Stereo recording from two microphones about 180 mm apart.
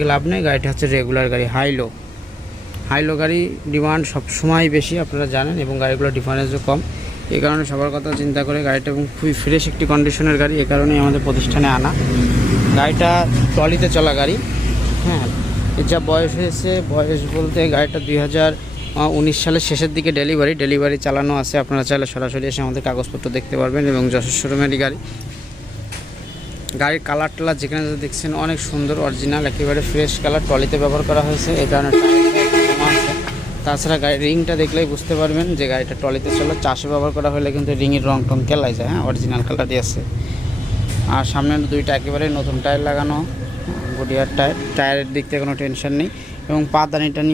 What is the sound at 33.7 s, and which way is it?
A man's voice, centre (ahead or behind).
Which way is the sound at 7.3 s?
25° right (ahead or behind).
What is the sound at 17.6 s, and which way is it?
Speech, 10° left (ahead or behind).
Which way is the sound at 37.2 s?
Centre (ahead or behind).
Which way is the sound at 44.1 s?
15° right (ahead or behind).